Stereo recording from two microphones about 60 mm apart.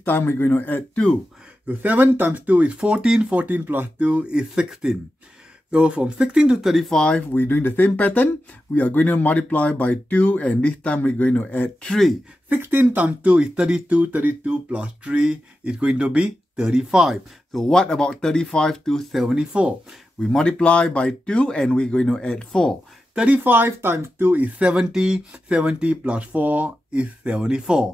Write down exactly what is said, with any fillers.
time we're going to add two. So seven times two is fourteen, fourteen plus two is sixteen. So from sixteen to thirty-five, we're doing the same pattern. We are going to multiply by two, and this time we're going to add three. sixteen times two is thirty-two, thirty-two plus three is going to be thirty-five. So what about thirty-five to seventy-four? We multiply by two and we're going to add four. thirty-five times two is seventy, seventy plus four is seventy-four.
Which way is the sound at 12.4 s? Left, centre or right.
Right.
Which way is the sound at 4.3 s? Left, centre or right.
Centre.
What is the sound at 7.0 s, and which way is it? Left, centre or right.
Speech, centre.